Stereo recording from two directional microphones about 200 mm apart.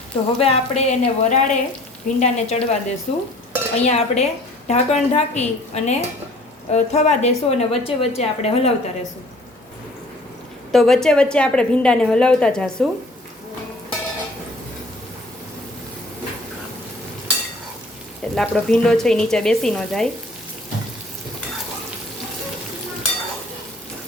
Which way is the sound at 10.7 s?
Centre (ahead or behind).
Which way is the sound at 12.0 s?
5° left (ahead or behind).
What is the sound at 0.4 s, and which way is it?
A woman's voice, 35° left (ahead or behind).